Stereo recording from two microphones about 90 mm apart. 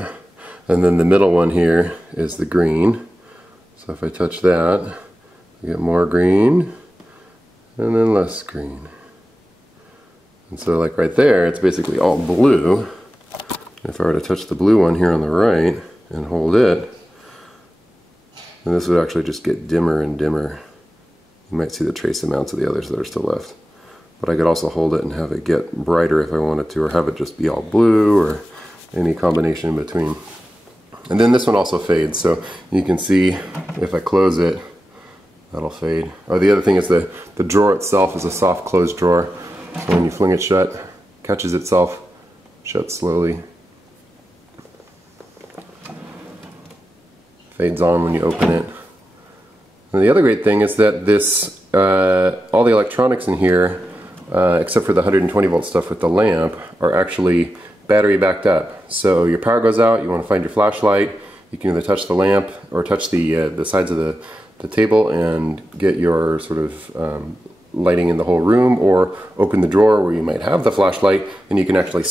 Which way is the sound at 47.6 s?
25° right (ahead or behind).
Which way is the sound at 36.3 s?
10° right (ahead or behind).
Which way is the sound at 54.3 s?
20° right (ahead or behind).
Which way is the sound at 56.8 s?
30° right (ahead or behind).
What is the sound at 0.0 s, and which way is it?
Speech, 15° right (ahead or behind).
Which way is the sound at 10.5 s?
15° right (ahead or behind).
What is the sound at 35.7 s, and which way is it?
Speech, 5° right (ahead or behind).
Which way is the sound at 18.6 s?
Centre (ahead or behind).